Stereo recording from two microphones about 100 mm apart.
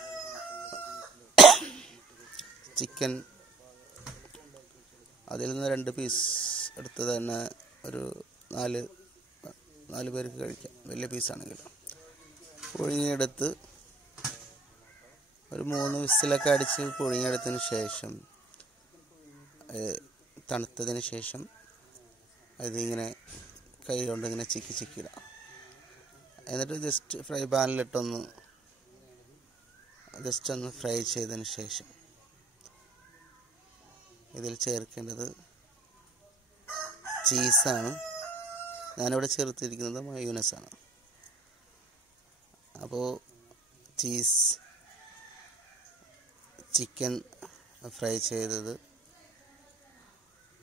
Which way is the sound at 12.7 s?
5° left (ahead or behind).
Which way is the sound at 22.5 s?
10° left (ahead or behind).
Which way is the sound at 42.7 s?
5° left (ahead or behind).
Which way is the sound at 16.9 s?
5° left (ahead or behind).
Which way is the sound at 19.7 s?
10° left (ahead or behind).